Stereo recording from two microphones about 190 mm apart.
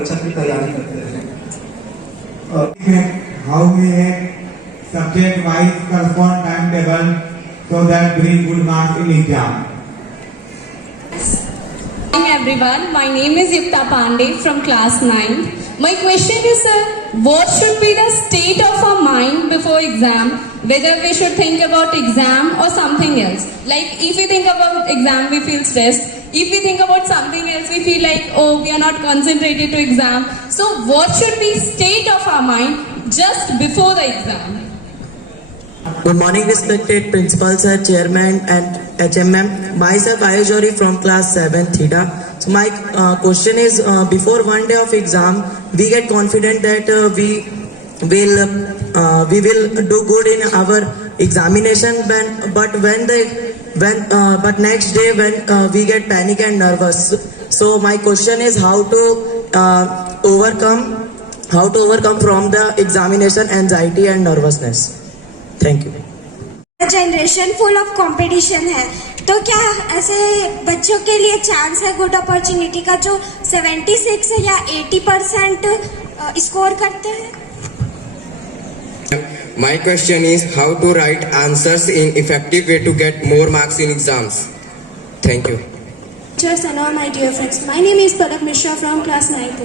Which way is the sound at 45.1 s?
65° left (ahead or behind).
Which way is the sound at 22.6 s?
35° left (ahead or behind).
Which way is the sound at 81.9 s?
60° left (ahead or behind).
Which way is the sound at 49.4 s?
65° left (ahead or behind).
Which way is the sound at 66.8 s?
30° left (ahead or behind).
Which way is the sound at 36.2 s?
65° left (ahead or behind).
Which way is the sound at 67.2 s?
35° left (ahead or behind).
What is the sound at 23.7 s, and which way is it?
Speech, 35° left (ahead or behind).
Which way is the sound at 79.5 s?
65° left (ahead or behind).